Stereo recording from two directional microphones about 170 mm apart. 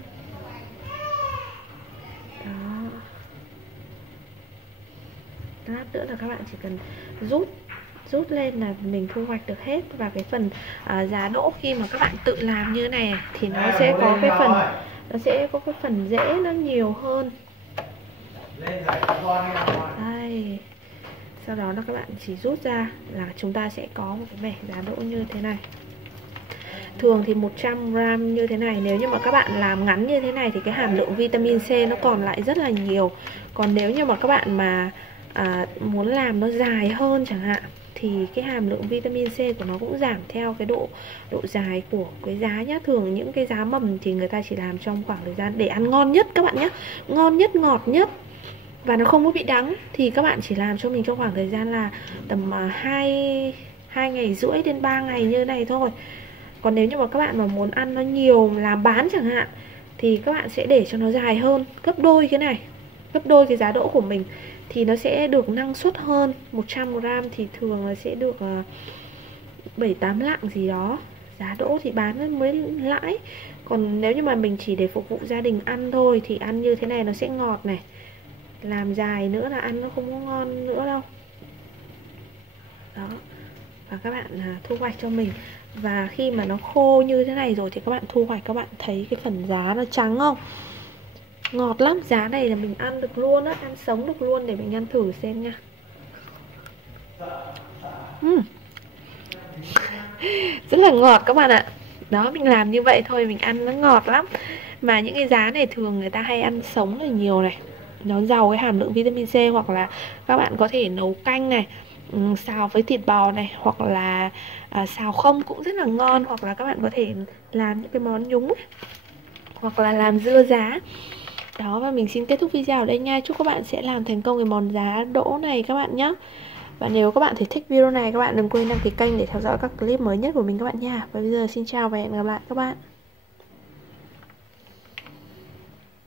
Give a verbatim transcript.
Đó. Lát nữa là các bạn chỉ cần rút rút lên là mình thu hoạch được hết. Và cái phần uh, giá đỗ khi mà các bạn tự làm như này thì nó sẽ có cái phần nó sẽ có cái phần rễ nó nhiều hơn. Đây. Sau đó là các bạn chỉ rút ra là chúng ta sẽ có một cái bẻ giá đỗ như thế này. Thường thì một trăm gam như thế này, nếu như mà các bạn làm ngắn như thế này thì cái hàm lượng vitamin C nó còn lại rất là nhiều. Còn nếu như mà các bạn mà à, muốn làm nó dài hơn chẳng hạn thì cái hàm lượng vitamin C của nó cũng giảm theo cái độ độ dài của cái giá nhá. Thường những cái giá mầm thì người ta chỉ làm trong khoảng thời gian để ăn ngon nhất các bạn nhé, ngon nhất, ngọt nhất và nó không có bị đắng thì các bạn chỉ làm cho mình trong khoảng thời gian là tầm hai hai ngày rưỡi đến ba ngày như này thôi. Còn nếu như mà các bạn mà muốn ăn nó nhiều, làm bán chẳng hạn thì các bạn sẽ để cho nó dài hơn, gấp đôi cái này, gấp đôi cái giá đỗ của mình thì nó sẽ được năng suất hơn. Một trăm gam thì thường là sẽ được bảy tám lạng gì đó. Giá đỗ thì bán mới lãi. Còn nếu như mà mình chỉ để phục vụ gia đình ăn thôi thì ăn như thế này nó sẽ ngọt này. Làm dài nữa là ăn nó không có ngon nữa đâu. Đó. Và các bạn thu hoạch cho mình. Và khi mà nó khô như thế này rồi thì các bạn thu hoạch, các bạn thấy cái phần giá nó trắng không? Ngọt lắm, giá này là mình ăn được luôn á, ăn sống được luôn. Để mình ăn thử xem nha. uhm. Rất là ngọt các bạn ạ. Đó, mình làm như vậy thôi, mình ăn nó ngọt lắm. Mà những cái giá này thường người ta hay ăn sống là nhiều này. Nó giàu cái hàm lượng vitamin C. Hoặc là các bạn có thể nấu canh này, xào với thịt bò này, hoặc là à, xào không cũng rất là ngon. Hoặc là các bạn có thể làm những cái món nhúng ấy, hoặc là làm dưa giá. Đó, và mình xin kết thúc video ở đây nha. Chúc các bạn sẽ làm thành công cái món giá đỗ này các bạn nhé. Và nếu các bạn thấy thích video này, các bạn đừng quên đăng ký kênh để theo dõi các clip mới nhất của mình các bạn nha. Và bây giờ xin chào và hẹn gặp lại các bạn.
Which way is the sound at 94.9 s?
50° right (ahead or behind).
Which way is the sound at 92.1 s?
50° right (ahead or behind).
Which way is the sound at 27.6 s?
55° right (ahead or behind).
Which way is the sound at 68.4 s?
50° right (ahead or behind).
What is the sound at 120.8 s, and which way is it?
A woman's voice, 30° right (ahead or behind).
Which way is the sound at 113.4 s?
40° right (ahead or behind).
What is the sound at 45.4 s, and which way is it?
A woman's voice, 55° right (ahead or behind).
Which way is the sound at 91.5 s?
25° right (ahead or behind).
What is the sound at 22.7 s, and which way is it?
Speech, 55° right (ahead or behind).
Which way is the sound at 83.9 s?
60° right (ahead or behind).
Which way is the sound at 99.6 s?
40° right (ahead or behind).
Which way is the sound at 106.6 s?
35° right (ahead or behind).